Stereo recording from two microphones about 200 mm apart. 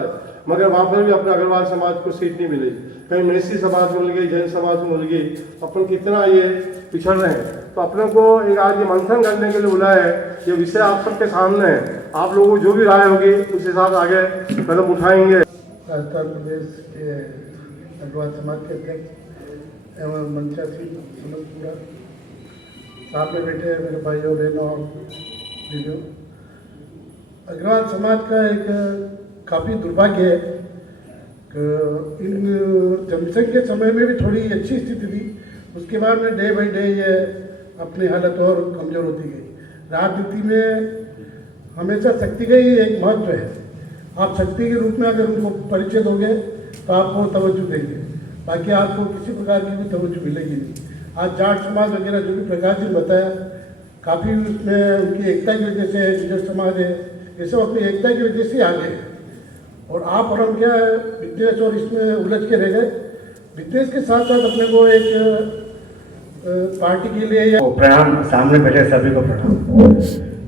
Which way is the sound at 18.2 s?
40° right (ahead or behind).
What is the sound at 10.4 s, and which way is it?
Speech, 10° left (ahead or behind).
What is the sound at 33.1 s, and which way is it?
A man's voice, 45° right (ahead or behind).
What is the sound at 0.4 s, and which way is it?
A man's voice, 45° right (ahead or behind).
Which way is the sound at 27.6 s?
50° right (ahead or behind).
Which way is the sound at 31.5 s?
50° right (ahead or behind).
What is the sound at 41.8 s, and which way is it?
A man's voice, 45° right (ahead or behind).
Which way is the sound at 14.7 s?
10° left (ahead or behind).